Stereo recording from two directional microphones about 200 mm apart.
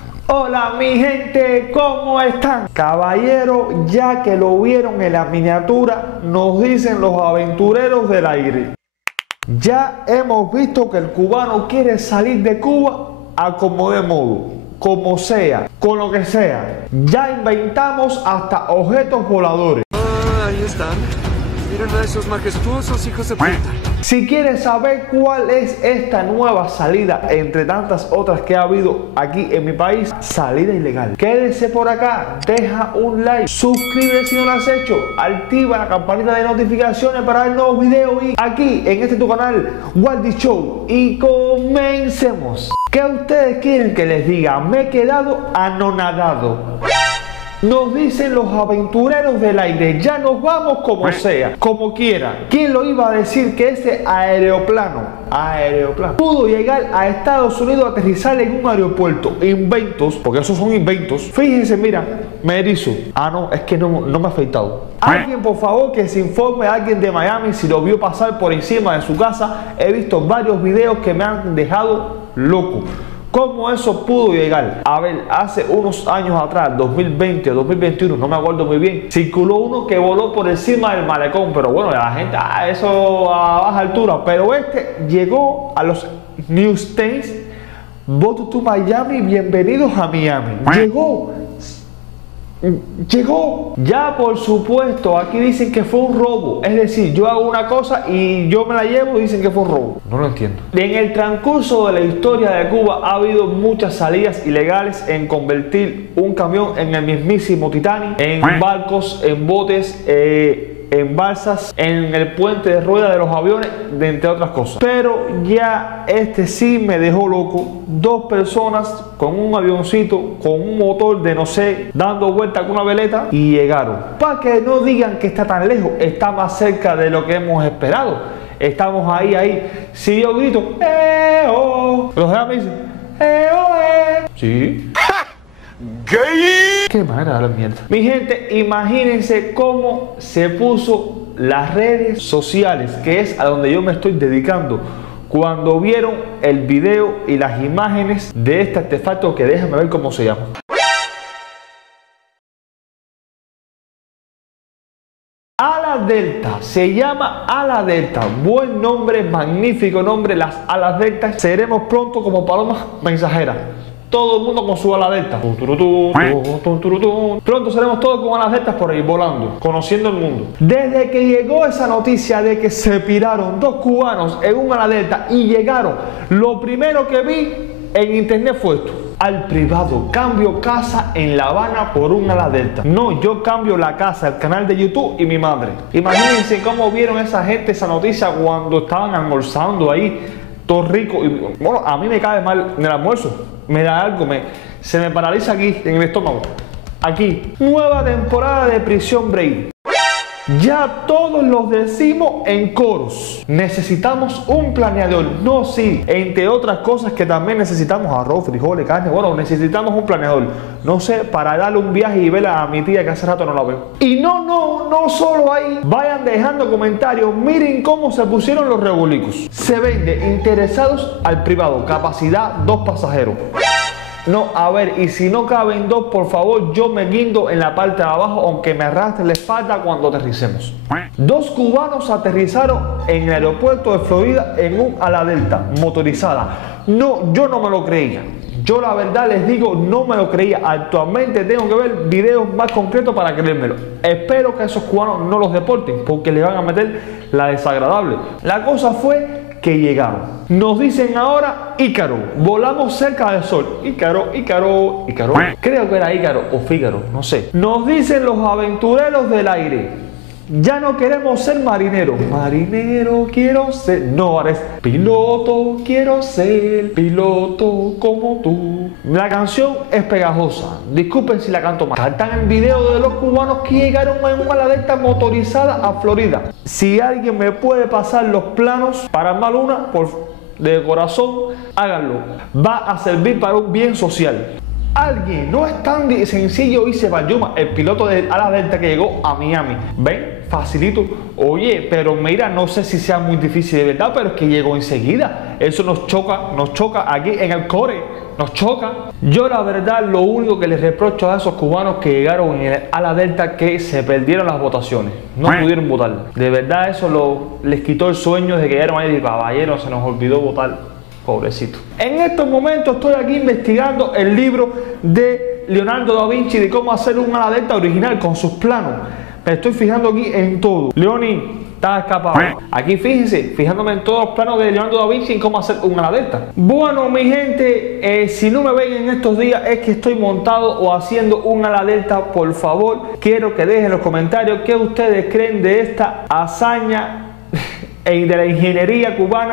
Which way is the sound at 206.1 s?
15° left (ahead or behind).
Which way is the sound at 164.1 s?
35° left (ahead or behind).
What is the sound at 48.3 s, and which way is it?
A man's voice, 25° left (ahead or behind).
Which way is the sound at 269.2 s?
15° left (ahead or behind).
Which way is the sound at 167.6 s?
20° left (ahead or behind).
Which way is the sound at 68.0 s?
20° left (ahead or behind).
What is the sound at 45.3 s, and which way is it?
A man's voice, 15° left (ahead or behind).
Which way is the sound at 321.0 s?
15° left (ahead or behind).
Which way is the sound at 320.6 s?
30° left (ahead or behind).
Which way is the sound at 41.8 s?
10° left (ahead or behind).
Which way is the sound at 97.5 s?
15° left (ahead or behind).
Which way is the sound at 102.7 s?
30° left (ahead or behind).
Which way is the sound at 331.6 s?
15° left (ahead or behind).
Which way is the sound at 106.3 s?
25° left (ahead or behind).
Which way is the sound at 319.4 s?
15° left (ahead or behind).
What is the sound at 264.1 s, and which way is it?
A man's voice, 20° left (ahead or behind).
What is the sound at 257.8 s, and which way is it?
Speech, 15° left (ahead or behind).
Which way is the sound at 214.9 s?
20° left (ahead or behind).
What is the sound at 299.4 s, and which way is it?
Speech, 15° left (ahead or behind).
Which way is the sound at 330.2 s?
30° left (ahead or behind).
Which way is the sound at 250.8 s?
15° left (ahead or behind).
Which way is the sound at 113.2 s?
20° left (ahead or behind).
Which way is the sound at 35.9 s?
20° left (ahead or behind).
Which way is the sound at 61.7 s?
15° left (ahead or behind).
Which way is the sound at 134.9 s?
Centre (ahead or behind).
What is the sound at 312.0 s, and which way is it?
Speech, 15° left (ahead or behind).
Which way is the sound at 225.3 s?
20° left (ahead or behind).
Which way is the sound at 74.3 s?
15° left (ahead or behind).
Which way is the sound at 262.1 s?
30° left (ahead or behind).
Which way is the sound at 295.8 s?
15° left (ahead or behind).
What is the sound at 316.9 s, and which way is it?
A man's voice, 20° left (ahead or behind).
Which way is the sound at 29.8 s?
15° left (ahead or behind).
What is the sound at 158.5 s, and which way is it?
A man's voice, 15° left (ahead or behind).